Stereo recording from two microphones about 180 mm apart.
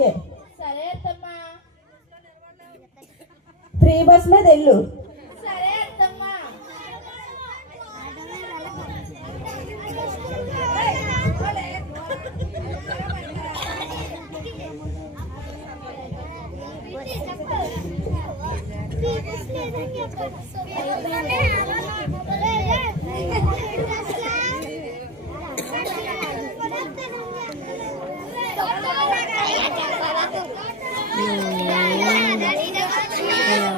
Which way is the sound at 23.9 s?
40° right (ahead or behind).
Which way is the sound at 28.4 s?
25° right (ahead or behind).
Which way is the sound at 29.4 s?
30° right (ahead or behind).